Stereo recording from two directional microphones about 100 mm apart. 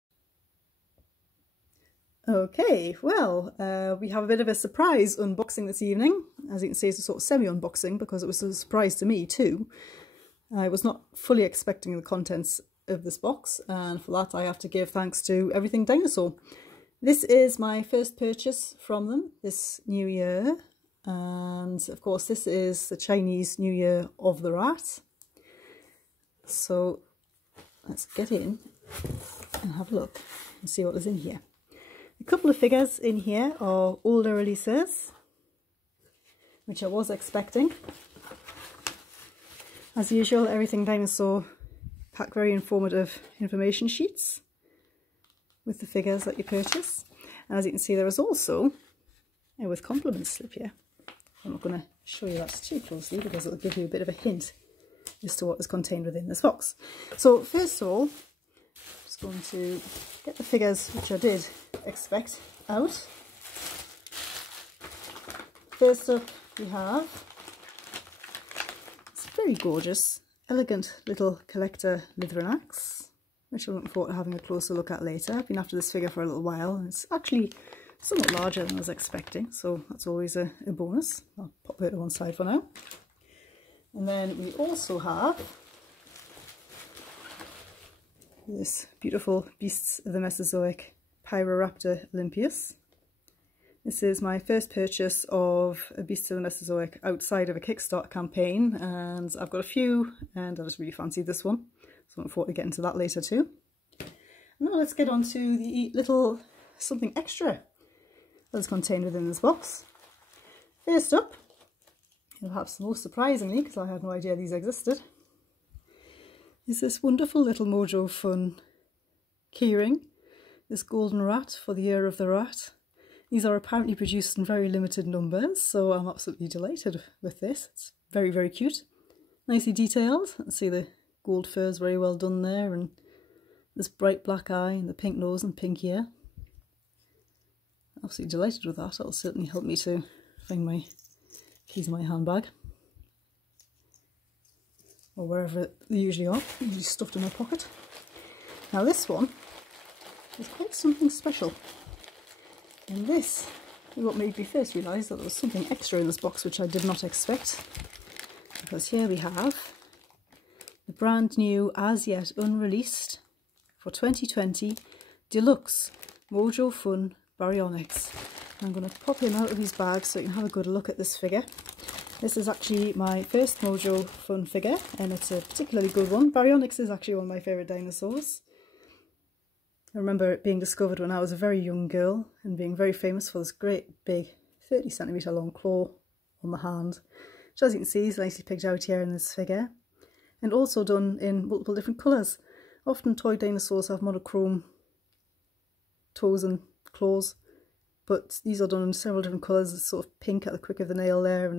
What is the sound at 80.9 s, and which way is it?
Speech, 40° left (ahead or behind).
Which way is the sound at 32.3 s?
10° left (ahead or behind).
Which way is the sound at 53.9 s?
40° left (ahead or behind).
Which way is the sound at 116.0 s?
60° left (ahead or behind).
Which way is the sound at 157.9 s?
5° left (ahead or behind).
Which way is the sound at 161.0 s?
50° left (ahead or behind).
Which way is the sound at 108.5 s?
35° left (ahead or behind).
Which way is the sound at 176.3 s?
55° left (ahead or behind).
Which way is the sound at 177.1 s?
90° left.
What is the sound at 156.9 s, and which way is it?
Speech, 50° left (ahead or behind).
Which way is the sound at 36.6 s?
30° left (ahead or behind).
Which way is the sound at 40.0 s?
20° left (ahead or behind).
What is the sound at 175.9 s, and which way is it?
Speech, 30° left (ahead or behind).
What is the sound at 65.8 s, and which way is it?
Speech, 45° left (ahead or behind).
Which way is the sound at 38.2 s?
20° left (ahead or behind).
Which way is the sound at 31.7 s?
25° left (ahead or behind).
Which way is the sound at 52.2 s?
70° left (ahead or behind).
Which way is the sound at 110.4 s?
25° left (ahead or behind).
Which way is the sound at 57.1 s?
30° left (ahead or behind).